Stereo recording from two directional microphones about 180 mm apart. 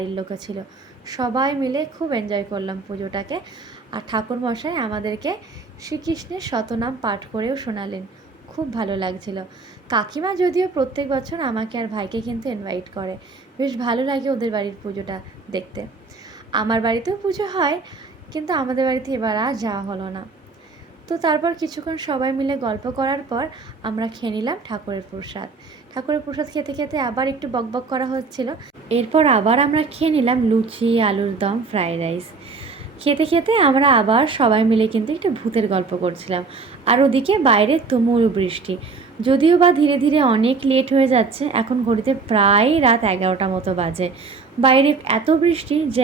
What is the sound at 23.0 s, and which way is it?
A woman's voice, 25° right (ahead or behind).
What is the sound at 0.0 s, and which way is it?
A woman's voice, 25° right (ahead or behind).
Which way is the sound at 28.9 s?
35° right (ahead or behind).